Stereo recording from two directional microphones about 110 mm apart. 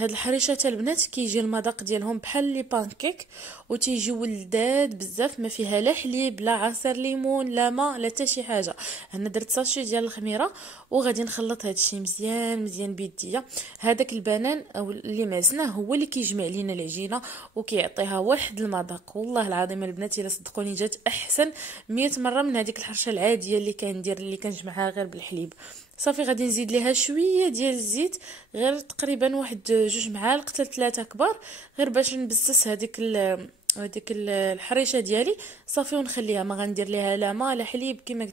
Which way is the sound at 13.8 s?
20° right (ahead or behind).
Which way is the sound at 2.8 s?
40° right (ahead or behind).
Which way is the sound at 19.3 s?
15° right (ahead or behind).